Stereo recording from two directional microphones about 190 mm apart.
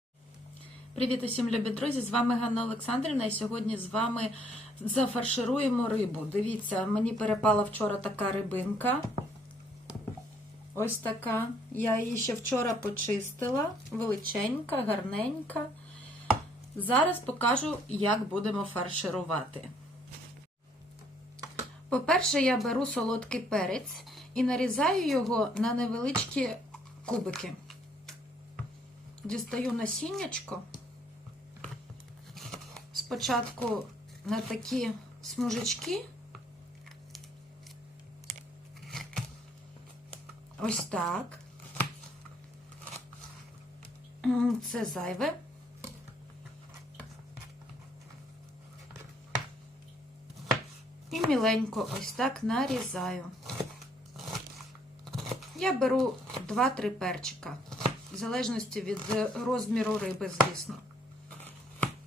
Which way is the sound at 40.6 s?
5° left (ahead or behind).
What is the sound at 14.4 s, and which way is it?
A woman's voice, 10° left (ahead or behind).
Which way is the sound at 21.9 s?
5° left (ahead or behind).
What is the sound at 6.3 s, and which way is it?
A woman's voice, 5° left (ahead or behind).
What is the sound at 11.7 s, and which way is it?
A woman's voice, 10° left (ahead or behind).